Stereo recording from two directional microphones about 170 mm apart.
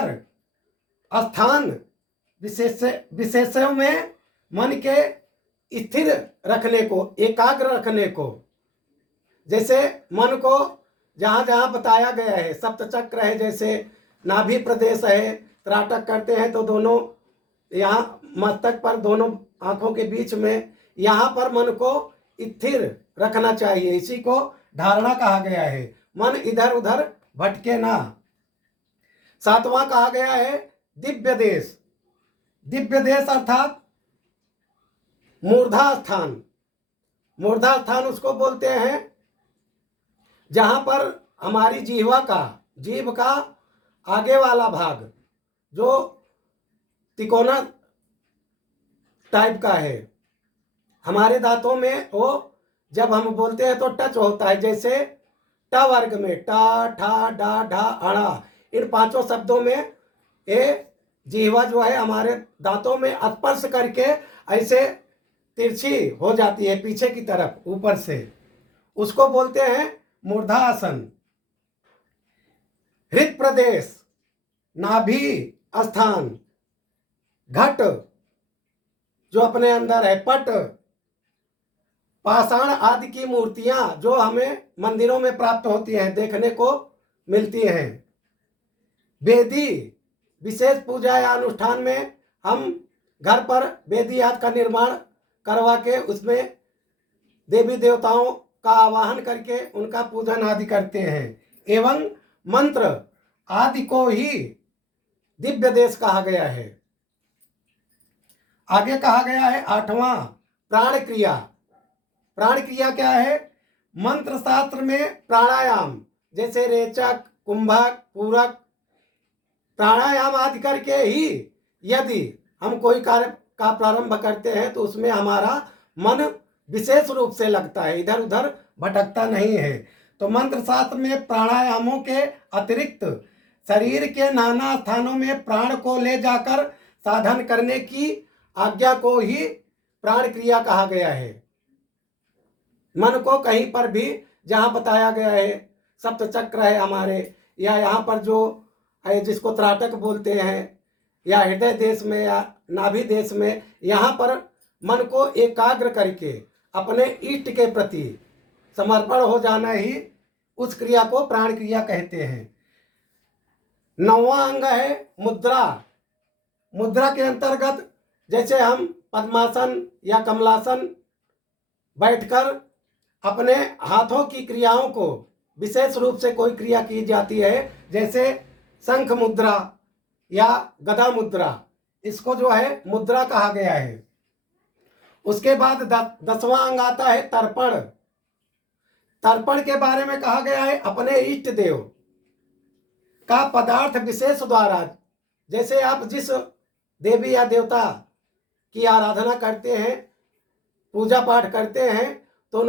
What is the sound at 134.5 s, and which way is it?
Speech, centre (ahead or behind).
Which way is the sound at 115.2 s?
20° right (ahead or behind).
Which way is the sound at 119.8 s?
20° right (ahead or behind).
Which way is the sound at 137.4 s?
20° right (ahead or behind).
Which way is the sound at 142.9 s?
20° right (ahead or behind).